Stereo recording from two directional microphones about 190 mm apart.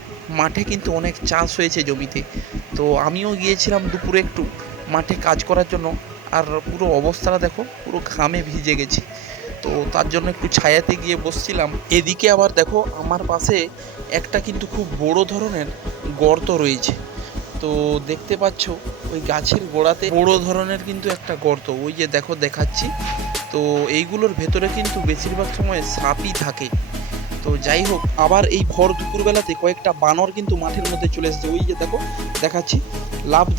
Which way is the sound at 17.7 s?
35° right (ahead or behind).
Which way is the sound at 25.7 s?
40° right (ahead or behind).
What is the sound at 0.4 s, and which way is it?
Speech, 40° right (ahead or behind).